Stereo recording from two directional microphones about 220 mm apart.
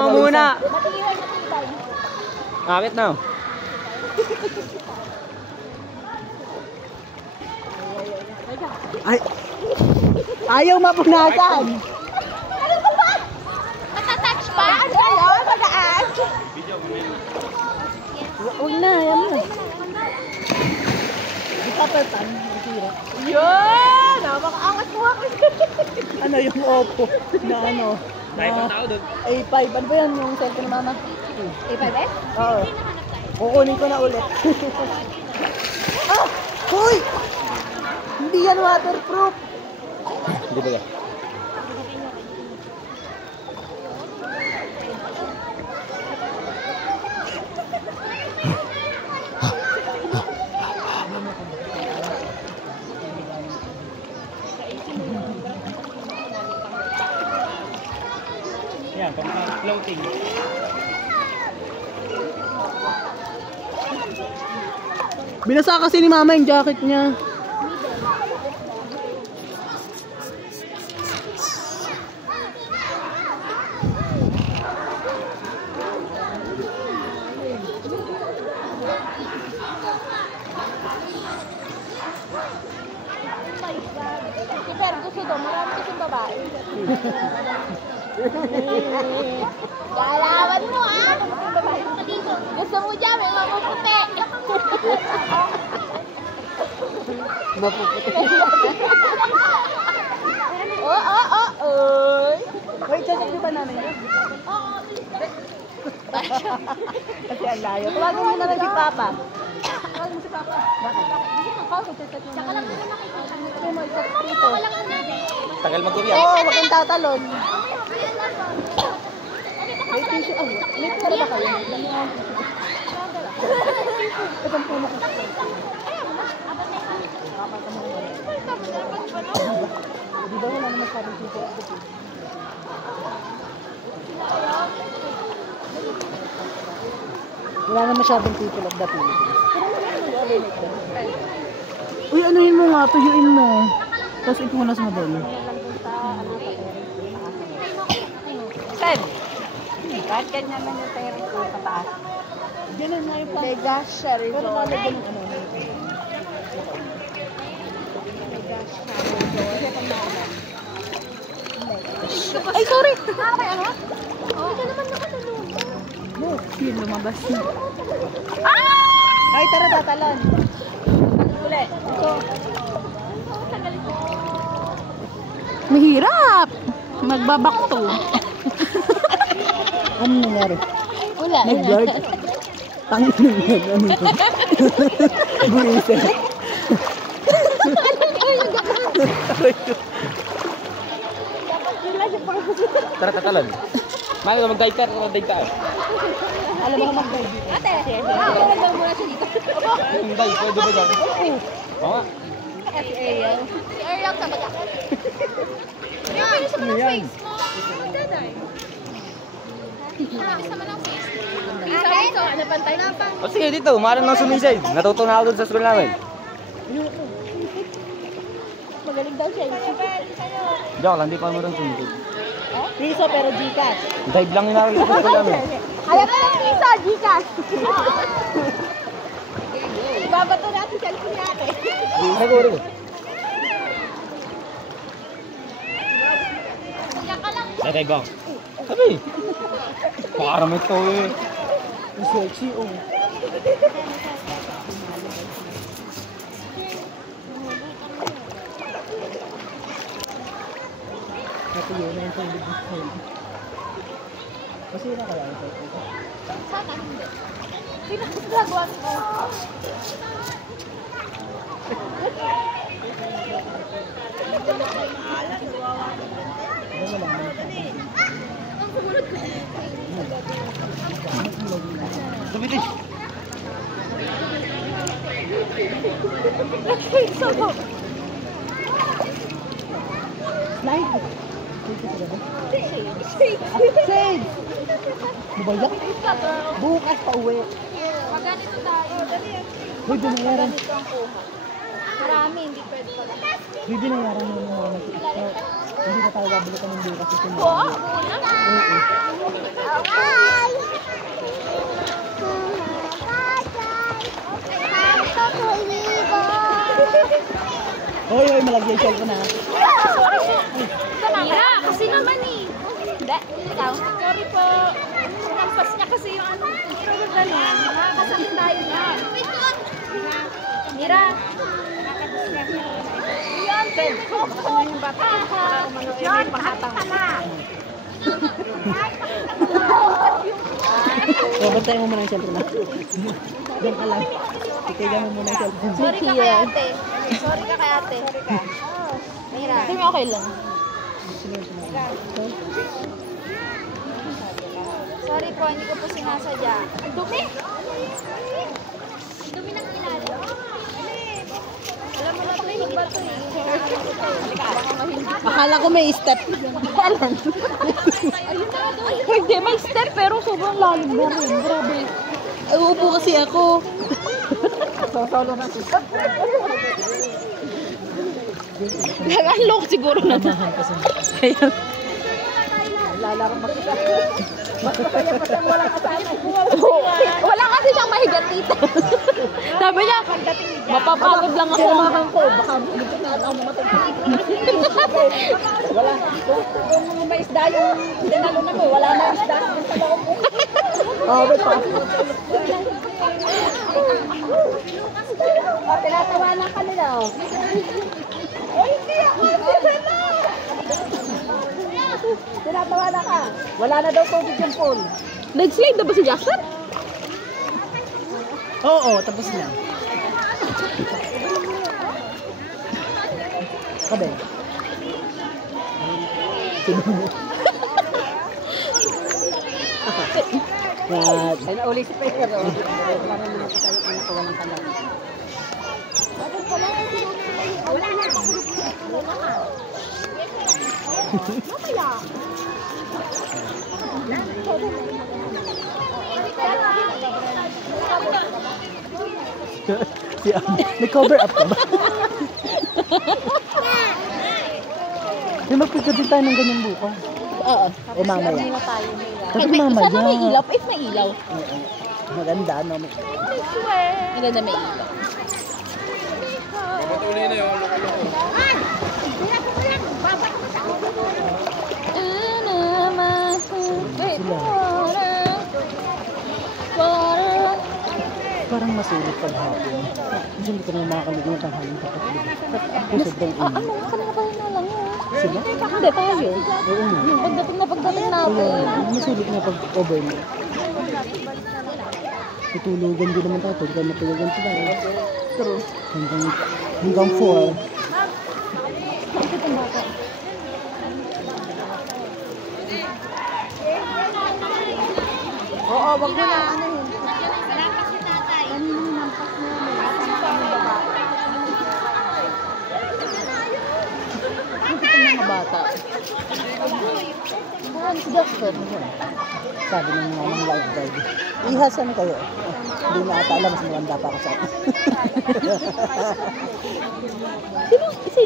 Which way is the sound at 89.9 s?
15° right (ahead or behind).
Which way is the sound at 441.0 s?
25° left (ahead or behind).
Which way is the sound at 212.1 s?
40° left (ahead or behind).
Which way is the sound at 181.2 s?
25° left (ahead or behind).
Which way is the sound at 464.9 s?
15° left (ahead or behind).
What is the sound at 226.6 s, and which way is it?
A child's voice, centre (ahead or behind).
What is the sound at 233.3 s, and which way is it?
Cat, 30° right (ahead or behind).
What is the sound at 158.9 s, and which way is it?
Fireworks, 50° left (ahead or behind).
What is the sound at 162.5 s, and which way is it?
Speech, 5° right (ahead or behind).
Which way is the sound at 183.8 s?
25° left (ahead or behind).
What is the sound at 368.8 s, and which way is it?
Speech, 35° right (ahead or behind).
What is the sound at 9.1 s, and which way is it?
Speech, 15° left (ahead or behind).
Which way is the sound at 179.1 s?
25° left (ahead or behind).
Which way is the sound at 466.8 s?
20° left (ahead or behind).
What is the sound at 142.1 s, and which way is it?
Speech, 15° right (ahead or behind).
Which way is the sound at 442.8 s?
25° left (ahead or behind).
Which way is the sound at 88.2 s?
15° right (ahead or behind).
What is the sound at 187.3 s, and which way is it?
Splash, 15° right (ahead or behind).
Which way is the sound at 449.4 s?
35° left (ahead or behind).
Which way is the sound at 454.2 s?
40° left (ahead or behind).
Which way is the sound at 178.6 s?
10° right (ahead or behind).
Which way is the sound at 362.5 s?
25° right (ahead or behind).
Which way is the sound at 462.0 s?
20° left (ahead or behind).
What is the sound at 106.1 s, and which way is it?
Speech, centre (ahead or behind).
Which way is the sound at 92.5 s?
20° right (ahead or behind).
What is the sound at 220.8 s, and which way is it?
Speech, 20° right (ahead or behind).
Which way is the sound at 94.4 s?
20° right (ahead or behind).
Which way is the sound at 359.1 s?
Centre (ahead or behind).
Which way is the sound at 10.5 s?
10° left (ahead or behind).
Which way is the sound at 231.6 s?
30° right (ahead or behind).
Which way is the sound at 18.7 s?
25° left (ahead or behind).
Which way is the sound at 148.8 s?
Centre (ahead or behind).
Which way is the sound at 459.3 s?
40° left (ahead or behind).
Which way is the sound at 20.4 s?
50° left (ahead or behind).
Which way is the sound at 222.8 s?
30° left (ahead or behind).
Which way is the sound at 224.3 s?
20° right (ahead or behind).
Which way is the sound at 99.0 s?
20° right (ahead or behind).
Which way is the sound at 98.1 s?
20° right (ahead or behind).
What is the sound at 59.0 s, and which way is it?
Boat, 40° right (ahead or behind).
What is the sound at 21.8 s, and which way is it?
Speech, 35° left (ahead or behind).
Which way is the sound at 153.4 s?
15° left (ahead or behind).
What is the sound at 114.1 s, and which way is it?
Speech, 20° right (ahead or behind).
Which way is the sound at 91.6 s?
25° right (ahead or behind).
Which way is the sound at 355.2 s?
25° right (ahead or behind).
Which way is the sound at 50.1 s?
20° left (ahead or behind).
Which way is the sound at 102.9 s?
10° left (ahead or behind).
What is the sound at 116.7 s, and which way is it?
Speech, 15° left (ahead or behind).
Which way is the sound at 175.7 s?
15° right (ahead or behind).